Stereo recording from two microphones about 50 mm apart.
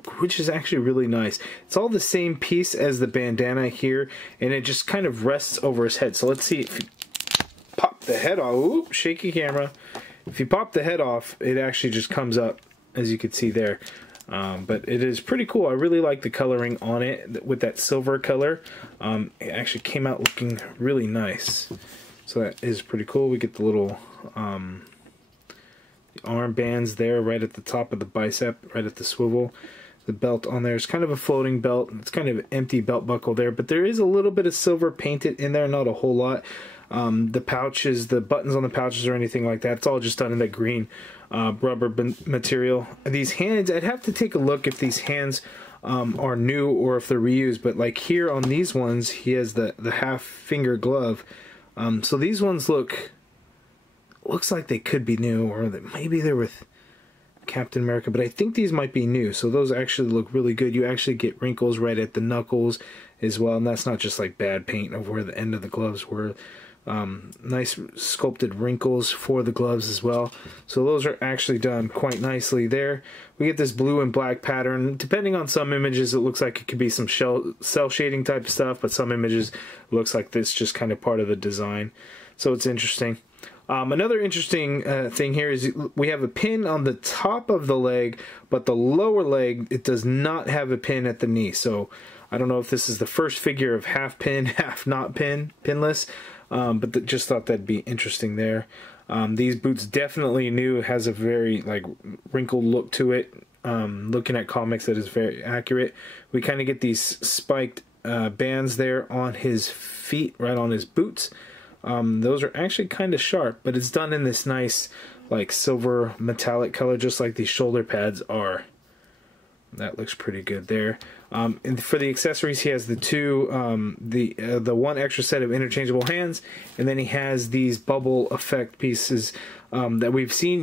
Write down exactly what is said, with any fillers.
which is actually really nice. It's all the same piece as the bandana here, and it just kind of rests over his head. So let's see if you pop the head off. Ooh, shaky camera. If you pop the head off, it actually just comes up, as you can see there. Um, but it is pretty cool. I really like the coloring on it with that silver color. Um, it actually came out looking really nice. So that is pretty cool. We get the little um, arm bands there right at the top of the bicep, right at the swivel. The belt on there is kind of a floating belt. It's kind of an empty belt buckle there, but there is a little bit of silver painted in there, not a whole lot. Um, the pouches, the buttons on the pouches or anything like that, it's all just done in that green uh, rubber material. These hands, I'd have to take a look if these hands um, are new or if they're reused, but like here on these ones, he has the, the half finger glove. Um, so these ones look, looks like they could be new, or that maybe they're with Captain America, but I think these might be new. So those actually look really good. You actually get wrinkles right at the knuckles as well, and that's not just like bad paint over where the end of the gloves were. Um, nice sculpted wrinkles for the gloves as well. So those are actually done quite nicely there. We get this blue and black pattern. Depending on some images, it looks like it could be some shell, cell shading type stuff, but some images it looks like this just kind of part of the design. So it's interesting. Um, another interesting uh, thing here is we have a pin on the top of the leg, but the lower leg, it does not have a pin at the knee. So I don't know if this is the first figure of half pin, half not pin, pinless. Um, but th just thought that'd be interesting there. Um, these boots definitely new. It has a very like wrinkled look to it. Um, looking at comics, that is very accurate. We kind of get these spiked uh, bands there on his feet, right on his boots. Um, those are actually kind of sharp, but it's done in this nice like silver metallic color, just like these shoulder pads are. That looks pretty good there. Um, and for the accessories, he has the two, um, the uh, the one extra set of interchangeable hands, and then he has these bubble effect pieces um, that we've seen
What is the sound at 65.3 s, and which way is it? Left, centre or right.
Speech, left.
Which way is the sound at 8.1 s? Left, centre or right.
Left.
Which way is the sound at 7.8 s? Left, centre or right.
Centre.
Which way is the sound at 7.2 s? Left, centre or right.
Centre.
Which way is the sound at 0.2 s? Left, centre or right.
Left.